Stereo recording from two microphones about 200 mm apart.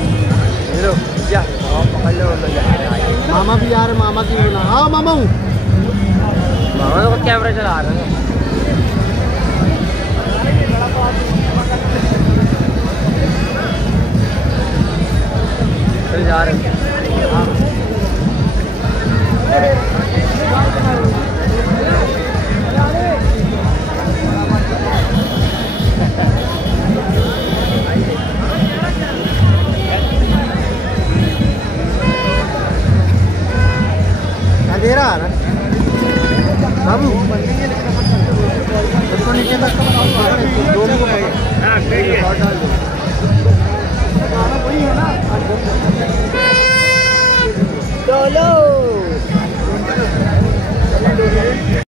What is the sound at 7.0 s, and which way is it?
Speech, 5° right (ahead or behind).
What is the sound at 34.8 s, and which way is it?
Speech, 15° left (ahead or behind).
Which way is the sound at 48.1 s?
30° right (ahead or behind).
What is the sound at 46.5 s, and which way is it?
Music, 45° left (ahead or behind).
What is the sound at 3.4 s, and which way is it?
Speech, 20° left (ahead or behind).